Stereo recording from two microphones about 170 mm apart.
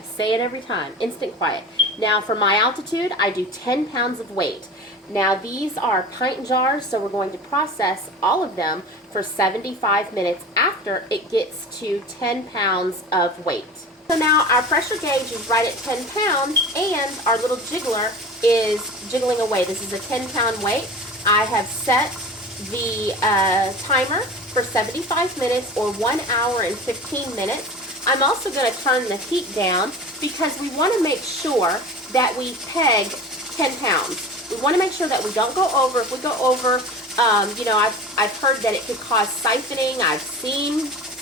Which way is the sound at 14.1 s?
15° left (ahead or behind).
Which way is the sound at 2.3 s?
25° left (ahead or behind).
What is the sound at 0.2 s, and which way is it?
A woman's voice, 30° left (ahead or behind).